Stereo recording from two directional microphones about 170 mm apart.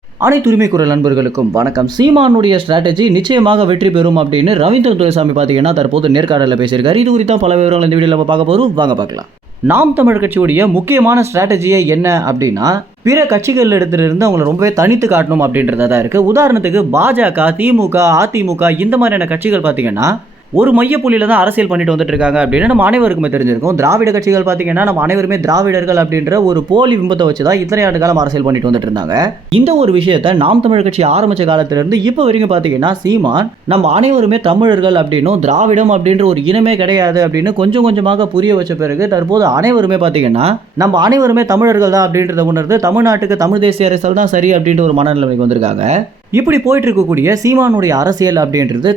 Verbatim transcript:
அனைத்து உரிமை குரல் நண்பர்களுக்கும் வணக்கம். சீமானுடைய ஸ்ட்ராட்டஜி நிச்சயமாக வெற்றி பெறும் அப்படின்னு ரவீந்திரன் துரைசாமி பார்த்தீங்கன்னா தற்போது நேர்காணலில் பேசியிருக்காரு. இது குறித்த பல விவரங்கள் இந்த வீடியோவில் நம்ம பார்க்க போகிறோம். வாங்க பார்க்கலாம். நாம் தமிழர் கட்சியுடைய முக்கியமான ஸ்ட்ராட்டஜியே என்ன அப்படின்னா, பிற கட்சிகள் இடத்துல இருந்து அவங்களை ரொம்பவே தனித்து காட்டணும் அப்படின்றதா தான் இருக்குது. உதாரணத்துக்கு பாஜக, திமுக, அதிமுக இந்த மாதிரியான கட்சிகள் பார்த்தீங்கன்னா ஒரு மையப்புள்ளியில் தான் அரசியல் பண்ணிட்டு வந்துட்டு இருக்காங்க அப்படின்னு நம்ம அனைவருக்குமே தெரிஞ்சிருக்கும். திராவிட கட்சிகள் பார்த்தீங்கன்னா நம்ம அனைவருமே திராவிடர்கள் அப்படின்ற ஒரு போலி பிம்பத்தை வச்சு தான் இத்தனை ஆண்டு காலம் அரசியல் பண்ணிட்டு வந்துட்டு இருந்தாங்க. இந்த ஒரு விஷயத்தை நாம் தமிழர் கட்சி ஆரம்பிச்ச காலத்திலிருந்து இப்போ வரைக்கும் பார்த்தீங்கன்னா சீமான் நம்ம அனைவருமே தமிழர்கள் அப்படின்னும் திராவிடம் அப்படின்ற ஒரு இனமே கிடையாது அப்படின்னு கொஞ்சம் கொஞ்சமாக புரிய வச்ச பிறகு தற்போது அனைவருமே பார்த்தீங்கன்னா நம்ம அனைவருமே தமிழர்கள் தான் அப்படின்றத உணர்ந்து தமிழ்நாட்டுக்கு தமிழ் தேசிய அரசியல் தான் சரி அப்படின்ற ஒரு மனநிலைமைக்கு வந்திருக்காங்க. இப்படி போயிட்டு இருக்கக்கூடிய சீமானுடைய அரசியல் அப்படின்றது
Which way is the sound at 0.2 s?
15° right (ahead or behind).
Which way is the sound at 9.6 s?
10° right (ahead or behind).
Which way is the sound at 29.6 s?
35° right (ahead or behind).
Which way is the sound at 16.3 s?
15° right (ahead or behind).